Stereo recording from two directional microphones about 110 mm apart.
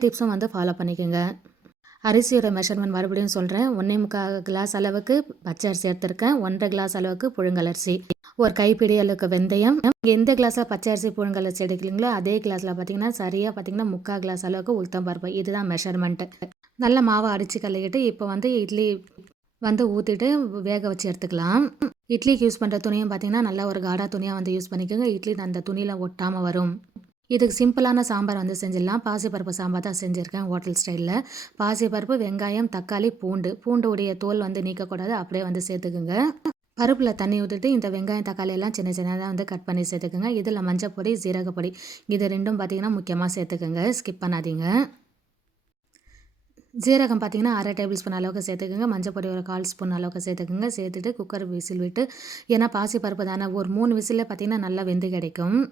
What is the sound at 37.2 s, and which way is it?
A woman's voice, 30° right (ahead or behind).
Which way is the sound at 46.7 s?
30° right (ahead or behind).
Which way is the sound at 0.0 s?
25° right (ahead or behind).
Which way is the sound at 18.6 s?
35° right (ahead or behind).